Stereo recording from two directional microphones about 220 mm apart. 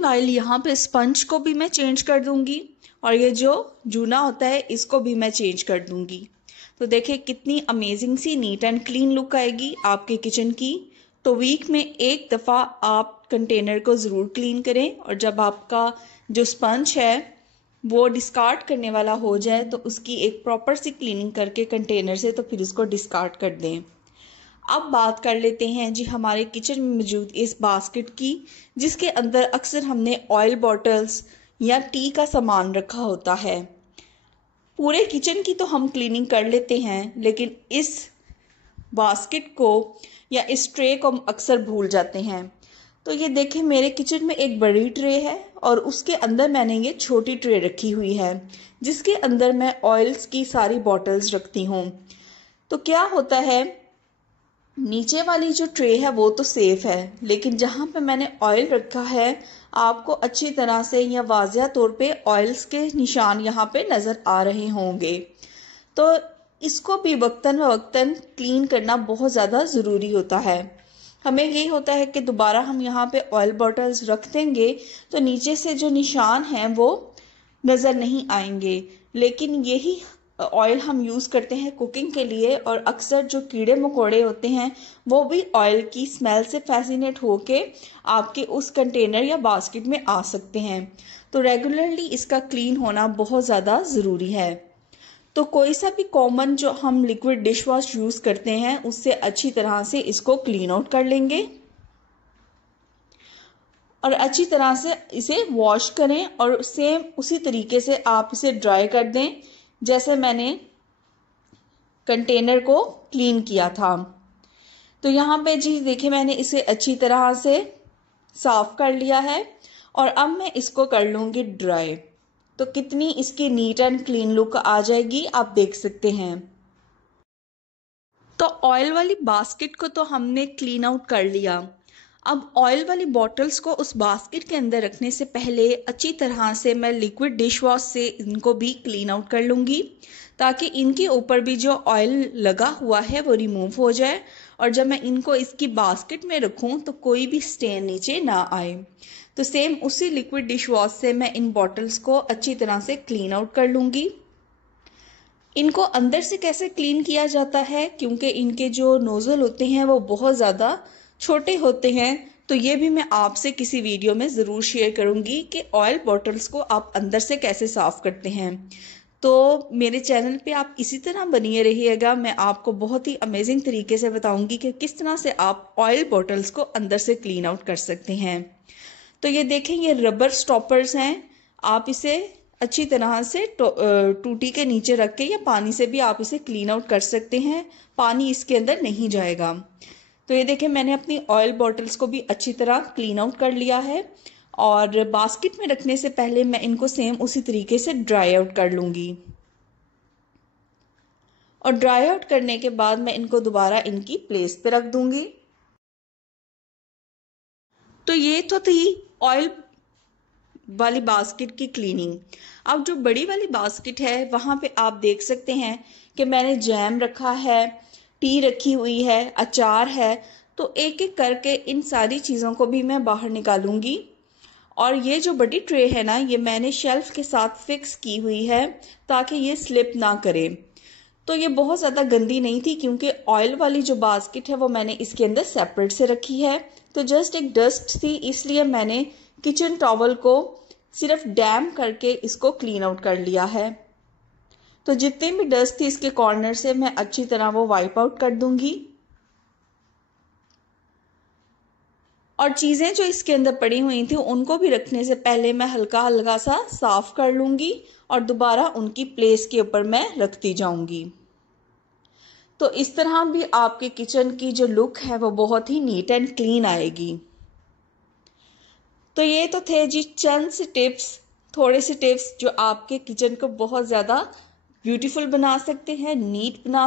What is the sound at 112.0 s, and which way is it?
A woman's voice, 25° left (ahead or behind).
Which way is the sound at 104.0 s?
25° left (ahead or behind).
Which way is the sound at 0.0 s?
45° left (ahead or behind).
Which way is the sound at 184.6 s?
35° left (ahead or behind).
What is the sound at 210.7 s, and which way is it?
A woman's voice, 45° left (ahead or behind).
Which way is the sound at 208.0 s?
45° left (ahead or behind).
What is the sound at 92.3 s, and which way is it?
A woman's voice, 40° left (ahead or behind).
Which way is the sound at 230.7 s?
30° left (ahead or behind).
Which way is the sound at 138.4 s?
40° left (ahead or behind).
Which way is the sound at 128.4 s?
50° left (ahead or behind).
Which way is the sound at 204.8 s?
5° left (ahead or behind).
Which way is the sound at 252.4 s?
35° left (ahead or behind).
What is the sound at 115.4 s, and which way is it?
Speech, 20° left (ahead or behind).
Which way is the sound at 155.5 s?
35° left (ahead or behind).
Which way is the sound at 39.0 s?
35° left (ahead or behind).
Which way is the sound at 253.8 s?
30° left (ahead or behind).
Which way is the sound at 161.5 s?
30° left (ahead or behind).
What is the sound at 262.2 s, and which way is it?
A woman's voice, 25° left (ahead or behind).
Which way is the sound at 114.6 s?
25° left (ahead or behind).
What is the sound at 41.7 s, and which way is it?
A woman's voice, 15° left (ahead or behind).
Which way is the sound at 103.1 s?
25° left (ahead or behind).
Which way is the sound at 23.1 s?
25° left (ahead or behind).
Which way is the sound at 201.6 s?
30° left (ahead or behind).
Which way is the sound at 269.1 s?
30° left (ahead or behind).